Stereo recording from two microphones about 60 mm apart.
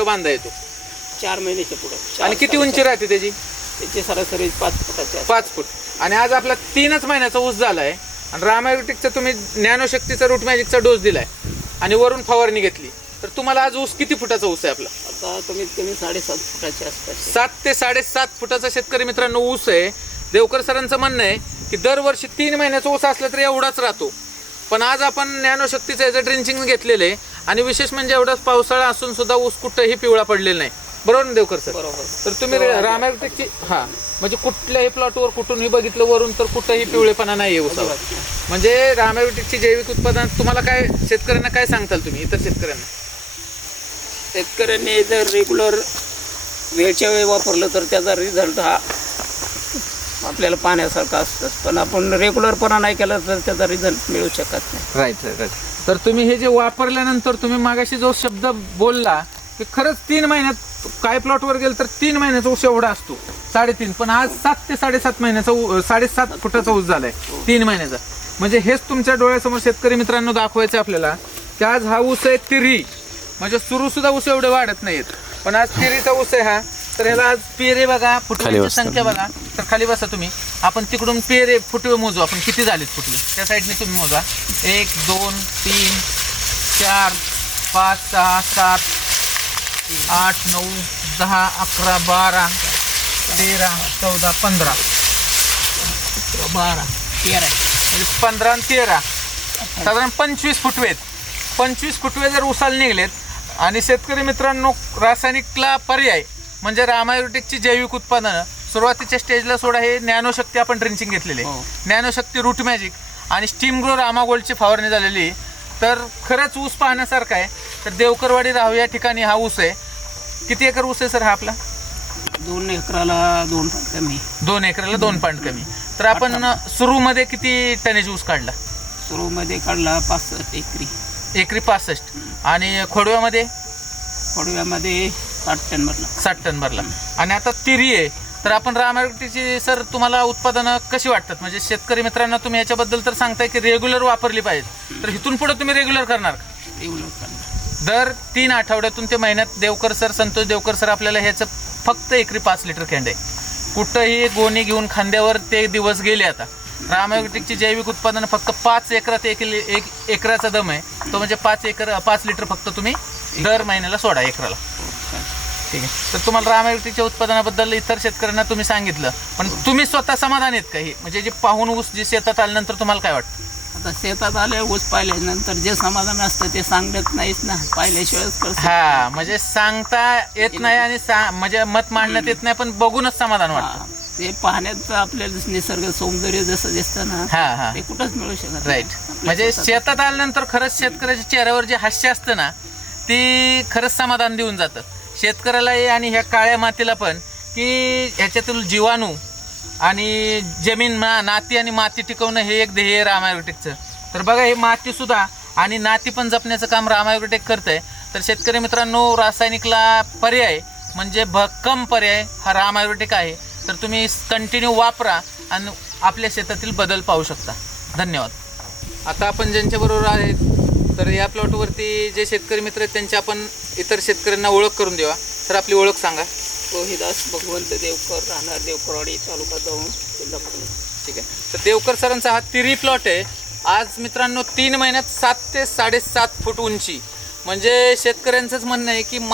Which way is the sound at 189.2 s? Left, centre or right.
Centre.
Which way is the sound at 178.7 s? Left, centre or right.
Centre.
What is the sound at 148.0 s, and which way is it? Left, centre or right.
Speech, centre.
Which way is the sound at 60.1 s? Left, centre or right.
Right.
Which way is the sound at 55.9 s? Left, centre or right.
Right.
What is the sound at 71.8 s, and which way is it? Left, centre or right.
Speech, centre.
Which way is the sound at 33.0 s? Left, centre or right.
Left.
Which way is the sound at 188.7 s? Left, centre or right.
Centre.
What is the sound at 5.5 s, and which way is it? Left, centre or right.
Speech, centre.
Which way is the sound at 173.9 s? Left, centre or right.
Centre.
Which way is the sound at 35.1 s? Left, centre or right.
Left.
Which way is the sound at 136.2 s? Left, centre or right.
Centre.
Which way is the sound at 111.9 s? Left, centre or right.
Centre.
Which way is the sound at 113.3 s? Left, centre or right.
Centre.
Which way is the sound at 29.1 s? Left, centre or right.
Centre.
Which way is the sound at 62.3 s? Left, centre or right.
Centre.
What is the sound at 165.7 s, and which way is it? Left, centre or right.
Speech, centre.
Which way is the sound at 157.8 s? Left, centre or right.
Centre.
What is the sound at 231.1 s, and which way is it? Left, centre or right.
Speech, centre.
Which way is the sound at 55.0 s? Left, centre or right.
Right.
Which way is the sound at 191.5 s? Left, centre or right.
Centre.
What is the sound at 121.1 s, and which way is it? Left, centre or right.
Speech, centre.